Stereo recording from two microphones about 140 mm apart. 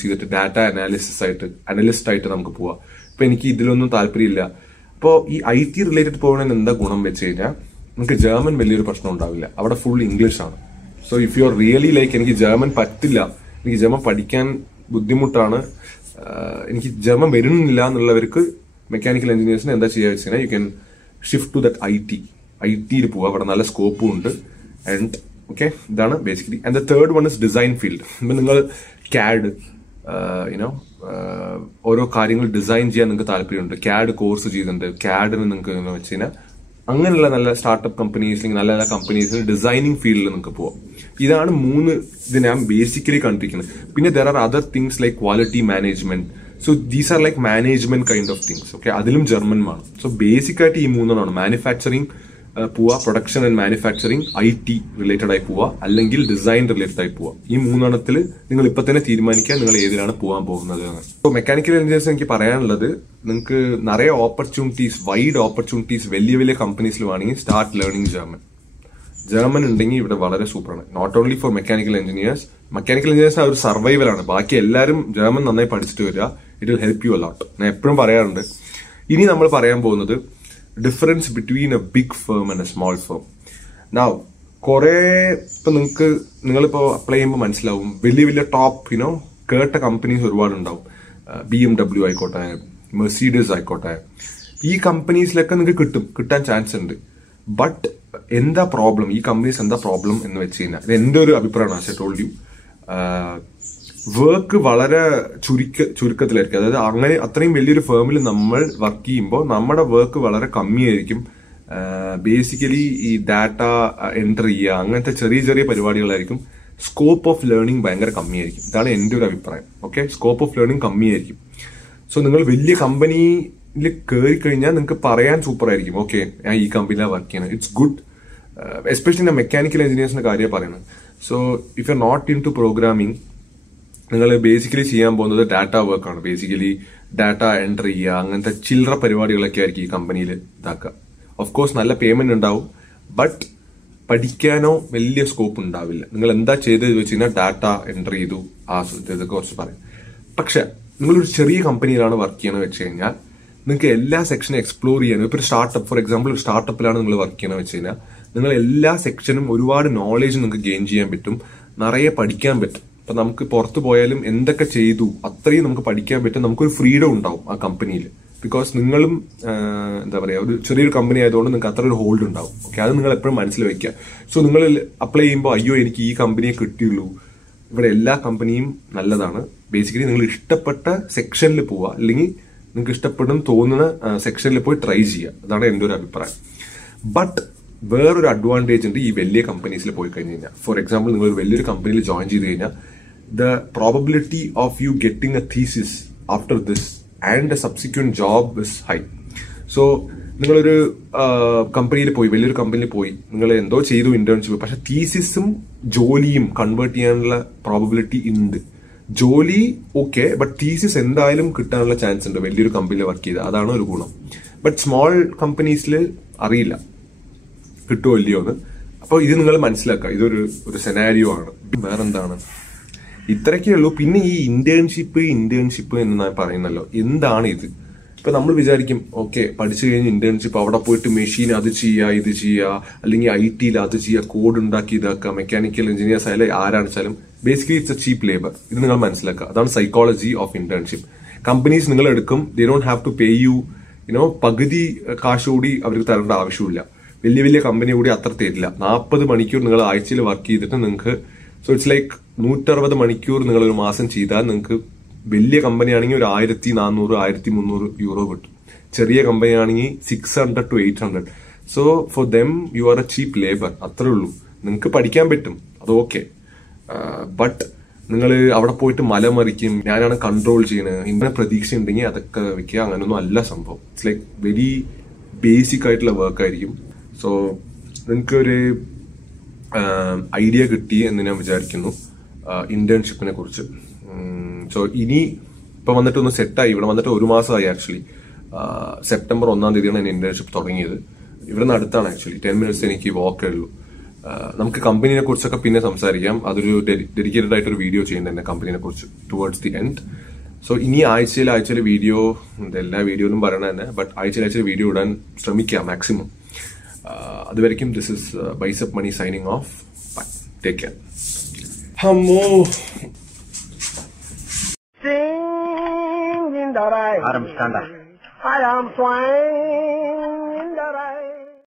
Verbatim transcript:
ചെയ്തിട്ട് data analysis ആയിട്ട് analyst ആയിട്ട് നമുക്ക് പോവാം. ഇപ്പൊ എനിക്ക് ഇതിലൊന്നും താല്പര്യമില്ല. അപ്പോൾ ഈ ഐ ടി റിലേറ്റഡ് പോകുന്നതിന് എന്താ ഗുണം വെച്ച് കഴിഞ്ഞാൽ നമുക്ക് ജർമ്മൻ വലിയൊരു പ്രശ്നം ഉണ്ടാവില്ല. അവിടെ ഫുൾ ഇംഗ്ലീഷ് ആണ്. So if you are really like എനിക്ക് ജർമ്മൻ പറ്റില്ല, എനിക്ക് ജർമ്മൻ പഠിക്കാൻ ബുദ്ധിമുട്ടാണ്, എനിക്ക് ജർമ്മൻ വരുന്നില്ല എന്നുള്ളവർക്ക് മെക്കാനിക്കൽ എഞ്ചിനീയേഴ്സിന് എന്താ ചെയ്യുക വെച്ച് കഴിഞ്ഞാൽ you can shift to that I T I ടിയിൽ പോവുക. അവിടെ നല്ല സ്കോപ്പും ഉണ്ട്. ആൻഡ് ഓക്കെ, ഇതാണ് basically. And the third one is design field. ഇപ്പം നിങ്ങൾ ക്യാഡ് യുനോ ഓരോ കാര്യങ്ങൾ ഡിസൈൻ ചെയ്യാൻ നിങ്ങൾക്ക് താല്പര്യമുണ്ട്, ക്യാഡ് കോഴ്സ് ചെയ്യുന്നുണ്ട്, ക്യാഡിന് നിങ്ങൾക്ക് എന്ന് വെച്ച് കഴിഞ്ഞാൽ അങ്ങനെയുള്ള നല്ല സ്റ്റാർട്ടപ്പ് കമ്പനീസ്, നല്ല നല്ല കമ്പനീസിൽ ഡിസൈനിങ് ഫീൽഡിൽ നിങ്ങൾക്ക് പോവാം. ഇതാണ് മൂന്ന് ഇത് ഞാൻ ബേസിക്കലി കണ്ടിരിക്കുന്നത്. പിന്നെ there are other things like quality management. So these are like management kind of things. Okay, അതിലും ജർമ്മൻ വേണം. സോ ബേസിക് ആയിട്ട് ഈ മൂന്നെണ്ണമാണ്. മാനുഫാക്ചറിങ് പോവാ, production and manufacturing, I T related ആയി പോവാ, അല്ലെങ്കിൽ ഡിസൈൻ റിലേറ്റഡ് ആയി പോവാ. ഈ മൂന്നെണ്ണത്തിൽ നിങ്ങൾ ഇപ്പൊ തന്നെ തീരുമാനിക്കുക നിങ്ങൾ ഏതിലാണ് പോകാൻ പോകുന്നത്. സോ മെക്കാനിക്കൽ എഞ്ചിനീയേഴ്സ് എനിക്ക് പറയാനുള്ളത്, നിങ്ങൾക്ക് നിറയെ ഓപ്പർച്യൂണിറ്റീസ്, വൈഡ് ഓപ്പർച്യൂണിറ്റീസ് വലിയ വലിയ കമ്പനീസിൽ വേണമെങ്കിൽ സ്റ്റാർട്ട് ലേണിംഗ് ജർമ്മൻ. ജർമ്മൻ ഉണ്ടെങ്കിൽ ഇവിടെ വളരെ സൂപ്പറാണ്. Not only four mechanical engineers. Mechanical engineers ആ ഒരു സർവൈവലാണ്. ബാക്കി എല്ലാവരും ജർമ്മൻ നന്നായി പഠിച്ചിട്ട് വരിക. It will help you allot. ഞാൻ എപ്പോഴും പറയാറുണ്ട്. ഇനി നമ്മൾ പറയാൻ പോകുന്നത് difference between A big firm and A small firm. Now കുറെ ഇപ്പൊ നിങ്ങൾക്ക് നിങ്ങളിപ്പോ അപ്ലൈ ചെയ്യുമ്പോൾ മനസ്സിലാവും, വലിയ വലിയ ടോപ്പ് യുനോ കേട്ട കമ്പനീസ് ഒരുപാട് ഉണ്ടാവും. ബി എം ഡബ്ല്യു ആയിക്കോട്ടെ, മെർസിഡീസ് ആയിക്കോട്ടെ, ഈ കമ്പനീസിലൊക്കെ നിങ്ങൾക്ക് കിട്ടും, കിട്ടാൻ ചാൻസ് ഉണ്ട്. ബട്ട് എന്താ പ്രോബ്ലം, ഈ കമ്പനീസ് എന്താ പ്രോബ്ലം എന്ന് വെച്ച് കഴിഞ്ഞാൽ, ഇത് എന്റെ ഒരു അഭിപ്രായമാണ്. ഐ ടോൾഡ് യു, വർക്ക് വളരെ ചുരുക്ക ചുരുക്കത്തിലായിരിക്കും. അതായത് അങ്ങനെ അത്രയും വലിയൊരു ഫേമിൽ നമ്മൾ വർക്ക് ചെയ്യുമ്പോൾ നമ്മുടെ വർക്ക് വളരെ കമ്മിയായിരിക്കും. ബേസിക്കലി ഈ ഡാറ്റ എൻറ്റർ ചെയ്യുക, അങ്ങനത്തെ ചെറിയ ചെറിയ പരിപാടികളായിരിക്കും. സ്കോപ്പ് ഓഫ് ലേണിംഗ് ഭയങ്കര കമ്മിയായിരിക്കും. ഇതാണ് എന്റെ ഒരു അഭിപ്രായം. Okay, scope of learning കമ്മിയായിരിക്കും. So നിങ്ങൾ വലിയ കമ്പനിയിൽ കയറി കഴിഞ്ഞാൽ നിങ്ങൾക്ക് പറയാൻ സൂപ്പറായിരിക്കും, ഓക്കെ ഞാൻ ഈ കമ്പനിയിലാണ് വർക്ക് ചെയ്യുന്നത്, ഇറ്റ്സ് ഗുഡ്. എസ്പെഷ്യലി ഞാൻ മെക്കാനിക്കൽ എഞ്ചിനീയേഴ്സിന്റെ കാര്യം പറയുന്നത്. So if you are not in to programming, നിങ്ങൾ ബേസിക്കലി ചെയ്യാൻ പോകുന്നത് ഡാറ്റ വർക്കാണ്. ബേസിക്കലി ഡാറ്റ എൻറ്റർ ചെയ്യുക, അങ്ങനത്തെ ചില്ലറ പരിപാടികളൊക്കെ ആയിരിക്കും ഈ കമ്പനിയിൽ ഇതാക്കുക. ഓഫ് കോഴ്സ് നല്ല പേയ്മെന്റ് ഉണ്ടാവും, ബട്ട് പഠിക്കാനോ വലിയ സ്കോപ്പ് ഉണ്ടാവില്ല. നിങ്ങൾ എന്താ ചെയ്തത് വെച്ച് കഴിഞ്ഞാൽ ഡാറ്റ എൻറ്റർ ചെയ്തു, ആ ഇതൊക്കെ കുറച്ച് പറയും. പക്ഷെ നിങ്ങളൊരു ചെറിയ കമ്പനിയിലാണ് വർക്ക് ചെയ്യണമെന്ന് വെച്ച് കഴിഞ്ഞാൽ നിങ്ങൾക്ക് എല്ലാ സെക്ഷനും എക്സ്പ്ലോർ ചെയ്യാനും, ഇപ്പോൾ ഒരു സ്റ്റാർട്ടപ്പ് ഫോർ എക്സാമ്പിൾ ഒരു സ്റ്റാർട്ടപ്പിലാണ് നിങ്ങൾ വർക്ക് ചെയ്യണമെന്ന് വെച്ച് കഴിഞ്ഞാൽ നിങ്ങൾ എല്ലാ സെക്ഷനും ഒരുപാട് നോളേജ് നിങ്ങൾക്ക് ഗെയിൻ ചെയ്യാൻ പറ്റും, നിറയെ പഠിക്കാൻ പറ്റും. അപ്പൊ നമുക്ക് പുറത്തു പോയാലും എന്തൊക്കെ ചെയ്തു അത്രയും നമുക്ക് പഠിക്കാൻ പറ്റും. നമുക്കൊരു ഫ്രീഡം ഉണ്ടാവും ആ കമ്പനിയിൽ. ബിക്കോസ് നിങ്ങളും എന്താ പറയാ ഒരു ചെറിയൊരു കമ്പനി ആയതുകൊണ്ട് നിങ്ങൾക്ക് അത്ര ഒരു ഹോൾഡ് ഉണ്ടാവും. ഓക്കെ, അത് നിങ്ങൾ എപ്പോഴും മനസ്സിൽ വെക്കുക. സോ നിങ്ങൾ അപ്ലൈ ചെയ്യുമ്പോൾ അയ്യോ എനിക്ക് ഈ കമ്പനിയെ കിട്ടിയുള്ളൂ, ഇവിടെ എല്ലാ കമ്പനിയും നല്ലതാണ്. ബേസിക്കലി നിങ്ങൾ ഇഷ്ടപ്പെട്ട സെക്ഷനിൽ പോവുക, അല്ലെങ്കിൽ നിങ്ങൾക്ക് ഇഷ്ടപ്പെടും തോന്നുന്ന സെക്ഷനിൽ പോയി ട്രൈ ചെയ്യുക. അതാണ് എൻ്റെ ഒരു അഭിപ്രായം. ബട്ട് വേറൊരു അഡ്വാൻറ്റേജ് ഉണ്ട് ഈ വലിയ കമ്പനീസിൽ പോയി കഴിഞ്ഞ് കഴിഞ്ഞാൽ. ഫോർ എക്സാമ്പിൾ നിങ്ങൾ വലിയൊരു കമ്പനിയിൽ ജോയിൻ ചെയ്ത് കഴിഞ്ഞാൽ the probability of you getting A thesis after this and A subsequent job is high. So നിങ്ങളൊരു കമ്പനിയിൽ പോയി, വലിയൊരു കമ്പനിയിൽ പോയി നിങ്ങൾ എന്തോ ചെയ്തു ഇന്റേൺഷിപ്പ്, പക്ഷെ തീസിസും ജോലിയും കൺവേർട്ട് ചെയ്യാനുള്ള പ്രോബബിലിറ്റി ഉണ്ട്. ജോലി ഓക്കെ, ബട്ട് തീസിസ് എന്തായാലും കിട്ടാനുള്ള ചാൻസ് ഉണ്ട് വലിയൊരു കമ്പനിയിൽ വർക്ക് ചെയ്ത്. അതാണ് ഒരു ഗുണം. ബട്ട് സ്മോൾ കമ്പനീസിൽ അറിയില്ല കിട്ടുമോ ഇല്ലയോ എന്ന്. അപ്പോൾ ഇത് നിങ്ങൾ മനസ്സിലാക്കുക, ഇതൊരു ഒരു സെനാരിയോ ആണ്. വേറെന്താണ്, ഇത്രയൊക്കെ ഉള്ളൂ. പിന്നെ ഈ ഇന്റേൺഷിപ്പ് ഇന്റേൺഷിപ്പ് എന്ന് ഞാൻ പറയുന്നല്ലോ, എന്താണ് ഇത്? ഇപ്പൊ നമ്മൾ വിചാരിക്കും ഓക്കെ പഠിച്ചു കഴിഞ്ഞ് ഇന്റേൺഷിപ്പ് അവിടെ പോയിട്ട് മെഷീൻ അത് ചെയ്യുക ഇത് ചെയ്യുക, അല്ലെങ്കിൽ ഐ ടിയിൽ അത് ചെയ്യുക, കോഡ് ഉണ്ടാക്കി ഇതാക്കുക, മെക്കാനിക്കൽ എഞ്ചിനീയേഴ്സ് ആയാലും ആരാണെച്ചാലും basically it's A cheap labour. ഇത് നിങ്ങൾ മനസ്സിലാക്കുക. അതാണ് സൈക്കോളജി ഓഫ് ഇന്റേൺഷിപ്പ്. കമ്പനീസ് നിങ്ങൾ എടുക്കും, they don't have to pay U you know പകുതി കാശ് കൂടി അവർക്ക് തരേണ്ട ആവശ്യമില്ല. വലിയ വലിയ കമ്പനി കൂടി അത്ര തരില്ല. നാൽപ്പത് മണിക്കൂർ നിങ്ങൾ ആഴ്ചയിൽ വർക്ക് ചെയ്തിട്ട് നിങ്ങൾക്ക്, സോ ഇറ്റ്സ് ലൈക്ക് നൂറ്ററുപത് മണിക്കൂർ നിങ്ങൾ ഒരു മാസം ചെയ്താൽ നിങ്ങൾക്ക് വലിയ കമ്പനി ആണെങ്കിൽ ഒരു ആയിരത്തി നാനൂറ് ആയിരത്തി മുന്നൂറ് യൂറോ കിട്ടും. ചെറിയ കമ്പനി ആണെങ്കിൽ six hundred to eight hundred. So four them you are A cheap labour. അത്രേ ഉള്ളൂ. നിങ്ങൾക്ക് പഠിക്കാൻ പറ്റും, അത് ഓക്കെ. ബട്ട് നിങ്ങൾ അവിടെ പോയിട്ട് മലമറിക്കും, ഞാനാണ് കൺട്രോൾ ചെയ്യുന്നത്, ഇങ്ങനെ പ്രതീക്ഷ ഉണ്ടെങ്കിൽ അതൊക്കെ വെക്കുക. അങ്ങനൊന്നും അല്ല സംഭവം. ഇറ്റ്സ് ലൈക്ക് വെരി ബേസിക് ആയിട്ടുള്ള വർക്ക് ആയിരിക്കും. സോ നിങ്ങൾക്കൊരു ഐഡിയ കിട്ടി എന്ന് ഞാൻ വിചാരിക്കുന്നു ഇന്റേൺഷിപ്പിനെ കുറിച്ച്. സോ ഇനി ഇപ്പൊ വന്നിട്ട് ഒന്ന് സെറ്റായി, ഇവിടെ വന്നിട്ട് ഒരു മാസമായി. ആക്ച്വലി സെപ്റ്റംബർ ഒന്നാം തീയതിയാണ് ഞാൻ ഇന്റേൺഷിപ്പ് തുടങ്ങിയത്. ഇവിടെ നിന്ന് അടുത്താണ് ആക്ച്വലി, ടെൻ മിനിറ്റ്സ് എനിക്ക് വാക്കേ ഉള്ളൂ. നമുക്ക് കമ്പനിയെ കുറിച്ചൊക്കെ പിന്നെ സംസാരിക്കാം. അതൊരു ഡെഡിക്കേറ്റഡ് ആയിട്ടൊരു വീഡിയോ ചെയ്യുന്നുണ്ട് കമ്പനിയെ കുറിച്ച് ടുവേർഡ്സ് ദി എൻഡ്. സോ ഇനി ആഴ്ചയിൽ ആഴ്ചയിൽ വീഡിയോ, എല്ലാ വീഡിയോയിലും പറയണ തന്നെ, ബട്ട് ആഴ്ചയിൽ ആഴ്ചയിൽ വീഡിയോ ഇടാൻ ശ്രമിക്കാം maximum. അതുവരെയ്ക്കും this is bicep money signing off. By, take care. ഹമ്മോ Adam, stand up. I am swine in the rain.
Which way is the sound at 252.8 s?
10° left (ahead or behind).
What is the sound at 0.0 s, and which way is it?
A man's voice, 15° left (ahead or behind).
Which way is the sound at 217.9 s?
15° left (ahead or behind).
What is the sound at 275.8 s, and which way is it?
Speech, 15° left (ahead or behind).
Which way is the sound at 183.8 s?
15° left (ahead or behind).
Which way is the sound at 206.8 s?
15° left (ahead or behind).